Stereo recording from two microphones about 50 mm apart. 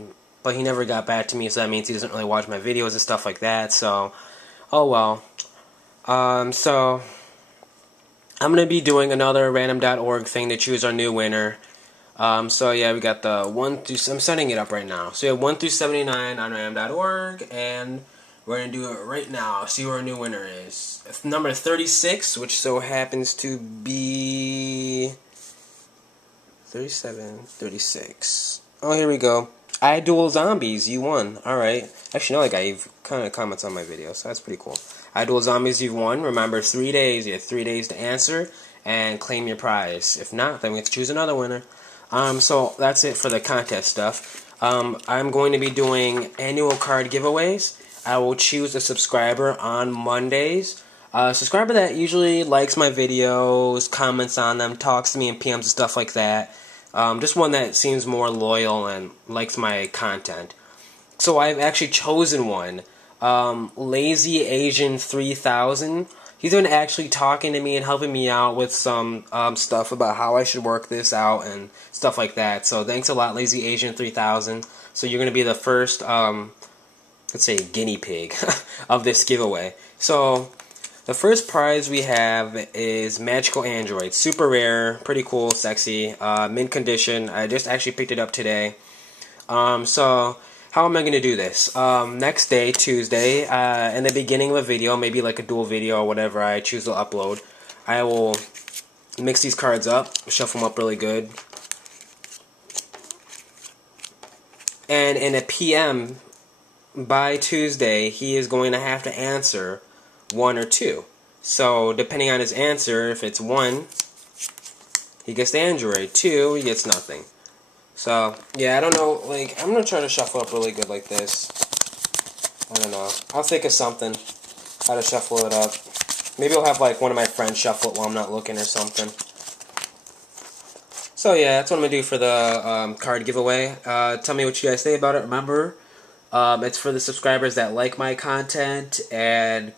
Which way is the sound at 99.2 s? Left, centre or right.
Left.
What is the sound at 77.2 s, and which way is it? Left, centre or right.
Speech, left.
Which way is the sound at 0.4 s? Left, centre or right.
Left.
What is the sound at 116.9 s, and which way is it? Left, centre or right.
Speech, left.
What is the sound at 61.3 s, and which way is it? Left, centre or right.
Speech, centre.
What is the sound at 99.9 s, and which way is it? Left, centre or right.
Speech, centre.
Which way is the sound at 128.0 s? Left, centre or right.
Centre.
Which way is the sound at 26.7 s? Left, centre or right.
Left.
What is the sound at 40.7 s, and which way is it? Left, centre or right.
Speech, left.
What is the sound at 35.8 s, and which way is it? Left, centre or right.
Speech, left.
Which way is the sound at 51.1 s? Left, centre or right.
Left.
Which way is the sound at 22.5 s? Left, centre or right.
Left.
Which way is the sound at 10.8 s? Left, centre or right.
Left.